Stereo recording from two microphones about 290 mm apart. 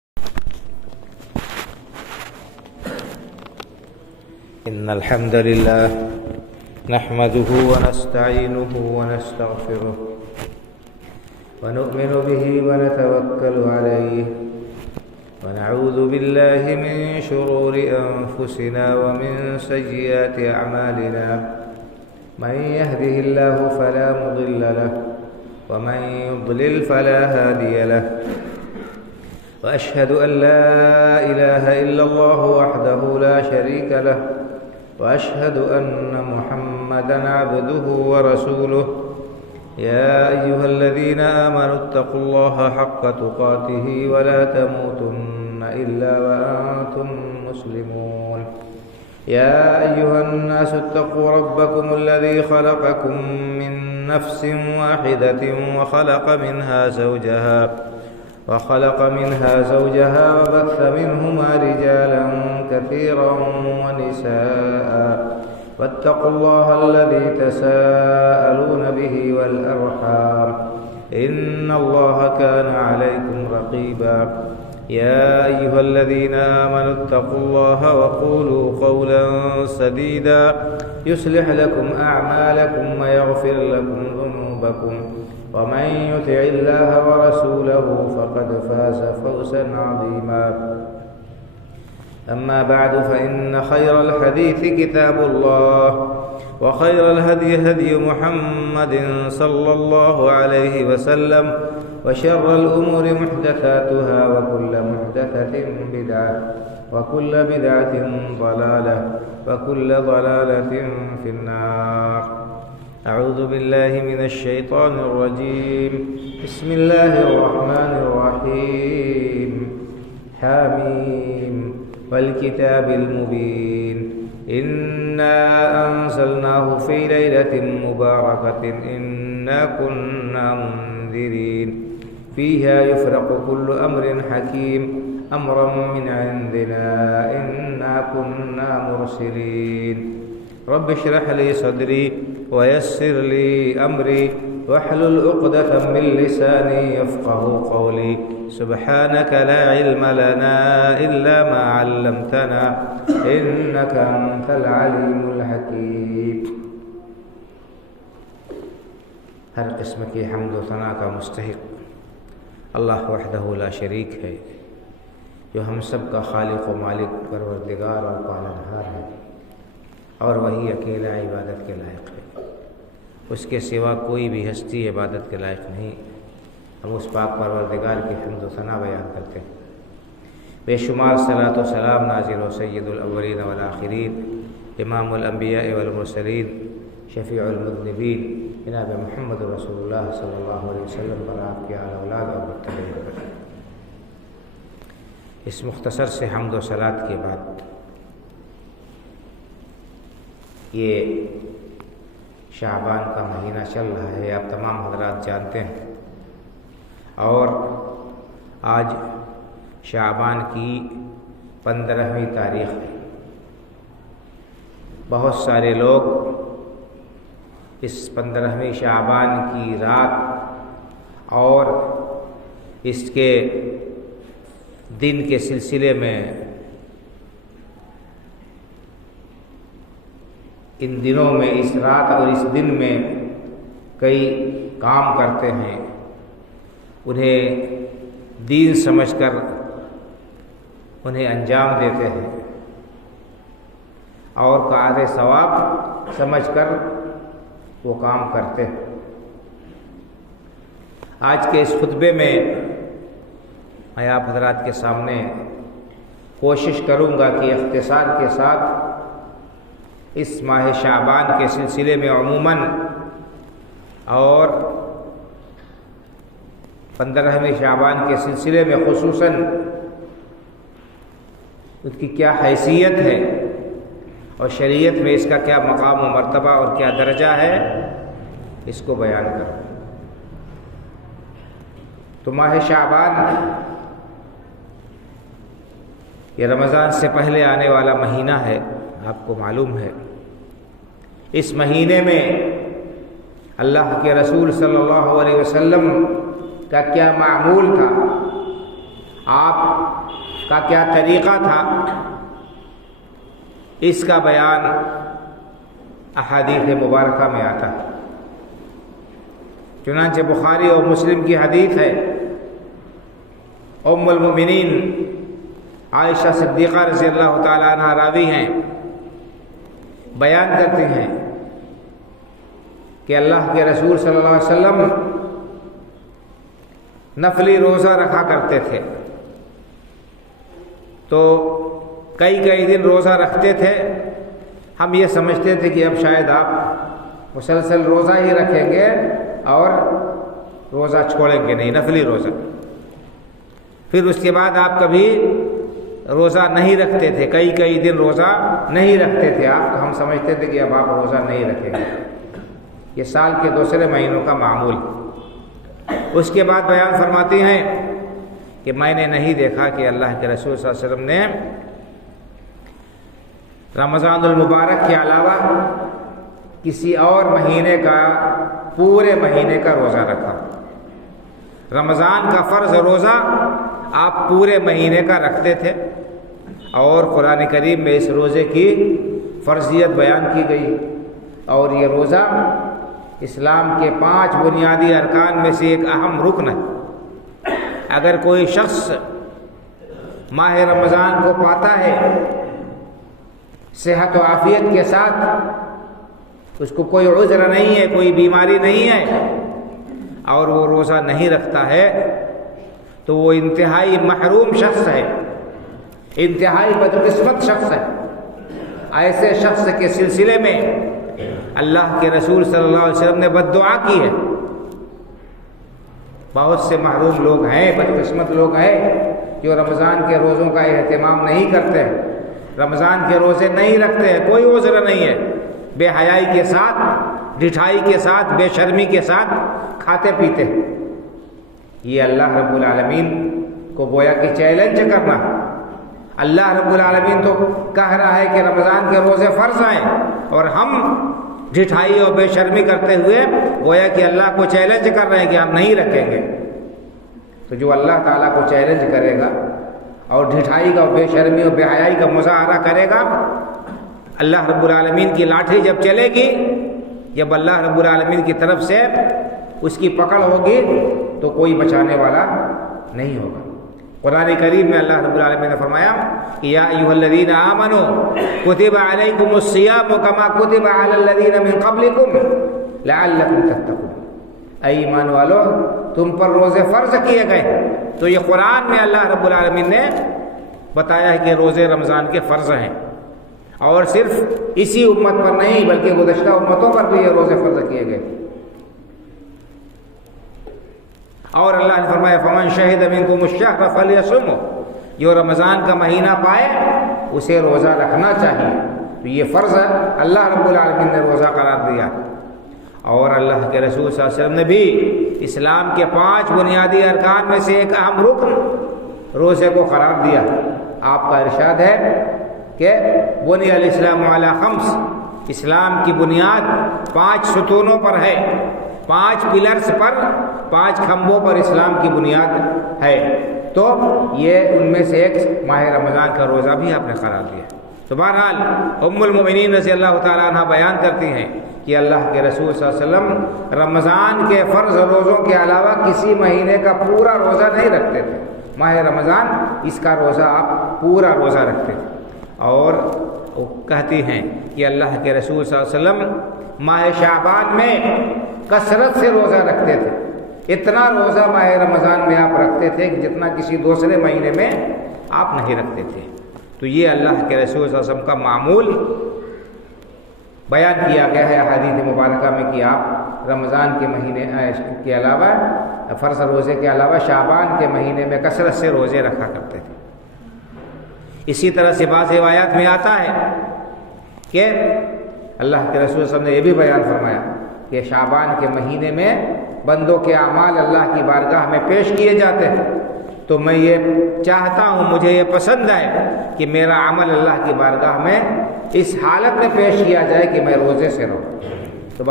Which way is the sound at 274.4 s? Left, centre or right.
Left.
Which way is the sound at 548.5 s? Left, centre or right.
Left.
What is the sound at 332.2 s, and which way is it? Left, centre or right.
A man's voice, left.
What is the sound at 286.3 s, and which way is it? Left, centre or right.
A man's voice, left.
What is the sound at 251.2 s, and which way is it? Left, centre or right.
A man's voice, left.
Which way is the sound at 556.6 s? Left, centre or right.
Left.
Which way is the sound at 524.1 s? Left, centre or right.
Left.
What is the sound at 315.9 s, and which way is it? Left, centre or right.
A man's voice, left.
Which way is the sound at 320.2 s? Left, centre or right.
Left.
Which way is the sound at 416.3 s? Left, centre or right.
Left.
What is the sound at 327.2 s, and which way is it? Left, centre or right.
A man's voice, left.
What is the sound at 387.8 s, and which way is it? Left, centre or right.
A man's voice, left.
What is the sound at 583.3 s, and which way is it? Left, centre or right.
A man's voice, left.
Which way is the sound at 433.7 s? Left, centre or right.
Left.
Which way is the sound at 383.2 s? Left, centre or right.
Left.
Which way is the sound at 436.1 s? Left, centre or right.
Left.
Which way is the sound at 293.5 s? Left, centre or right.
Left.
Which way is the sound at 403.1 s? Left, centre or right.
Left.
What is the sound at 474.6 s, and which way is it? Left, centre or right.
A man's voice, left.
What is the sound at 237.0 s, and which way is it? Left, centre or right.
A man's voice, left.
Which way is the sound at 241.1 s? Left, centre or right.
Left.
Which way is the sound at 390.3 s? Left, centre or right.
Left.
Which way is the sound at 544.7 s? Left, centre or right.
Left.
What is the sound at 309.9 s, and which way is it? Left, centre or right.
A man's voice, left.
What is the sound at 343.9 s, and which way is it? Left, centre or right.
A man's voice, left.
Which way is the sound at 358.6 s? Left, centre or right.
Left.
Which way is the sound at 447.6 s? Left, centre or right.
Left.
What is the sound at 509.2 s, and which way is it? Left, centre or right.
A man's voice, left.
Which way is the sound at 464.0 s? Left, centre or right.
Left.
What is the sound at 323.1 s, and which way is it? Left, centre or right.
A man's voice, left.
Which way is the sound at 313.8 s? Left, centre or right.
Left.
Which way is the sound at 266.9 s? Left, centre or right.
Left.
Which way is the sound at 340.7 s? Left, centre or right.
Left.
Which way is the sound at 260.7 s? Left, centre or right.
Left.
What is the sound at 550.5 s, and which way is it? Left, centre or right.
A man's voice, left.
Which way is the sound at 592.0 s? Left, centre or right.
Left.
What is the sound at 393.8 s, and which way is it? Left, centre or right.
A man's voice, left.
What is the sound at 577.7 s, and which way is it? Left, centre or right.
A man's voice, left.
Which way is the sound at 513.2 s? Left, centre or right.
Left.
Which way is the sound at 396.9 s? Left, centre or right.
Left.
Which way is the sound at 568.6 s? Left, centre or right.
Left.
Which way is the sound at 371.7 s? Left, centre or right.
Left.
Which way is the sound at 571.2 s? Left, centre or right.
Left.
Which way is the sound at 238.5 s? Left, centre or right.
Left.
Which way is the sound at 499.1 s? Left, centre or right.
Left.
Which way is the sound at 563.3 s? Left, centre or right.
Left.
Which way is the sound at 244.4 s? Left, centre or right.
Left.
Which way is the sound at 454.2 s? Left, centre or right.
Left.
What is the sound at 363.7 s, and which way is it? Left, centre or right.
A man's voice, left.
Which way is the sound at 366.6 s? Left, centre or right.
Left.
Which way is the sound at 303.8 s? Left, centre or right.
Left.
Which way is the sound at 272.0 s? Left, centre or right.
Left.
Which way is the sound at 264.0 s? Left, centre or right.
Left.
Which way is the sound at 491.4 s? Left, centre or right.
Left.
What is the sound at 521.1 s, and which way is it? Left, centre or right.
Speech, left.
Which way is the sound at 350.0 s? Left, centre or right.
Left.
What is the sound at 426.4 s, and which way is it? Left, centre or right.
A man's voice, left.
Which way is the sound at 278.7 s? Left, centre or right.
Left.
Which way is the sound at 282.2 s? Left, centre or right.
Left.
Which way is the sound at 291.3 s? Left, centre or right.
Left.